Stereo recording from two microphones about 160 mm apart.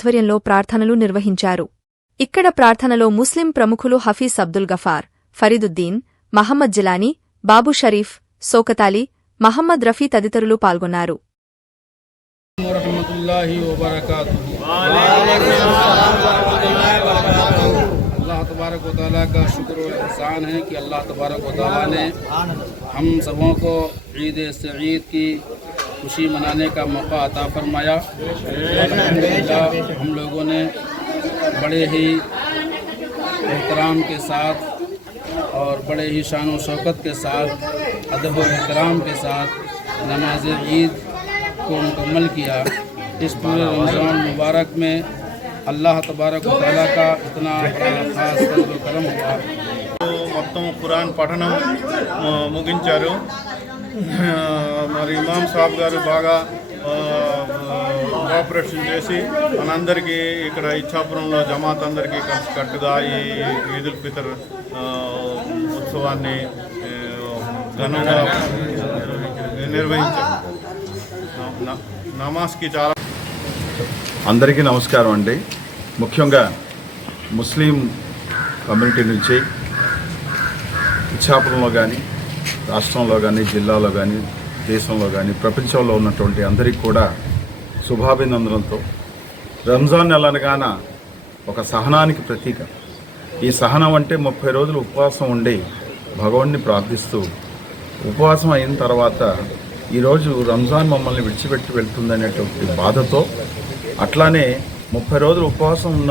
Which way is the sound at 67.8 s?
5° right (ahead or behind).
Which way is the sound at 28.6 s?
15° right (ahead or behind).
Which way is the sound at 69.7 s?
Centre (ahead or behind).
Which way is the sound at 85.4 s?
10° right (ahead or behind).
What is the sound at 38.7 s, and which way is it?
Speech, 5° left (ahead or behind).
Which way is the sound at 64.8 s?
5° right (ahead or behind).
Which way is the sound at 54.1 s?
Centre (ahead or behind).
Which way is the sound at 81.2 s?
10° right (ahead or behind).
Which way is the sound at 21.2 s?
Centre (ahead or behind).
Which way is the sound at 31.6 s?
Centre (ahead or behind).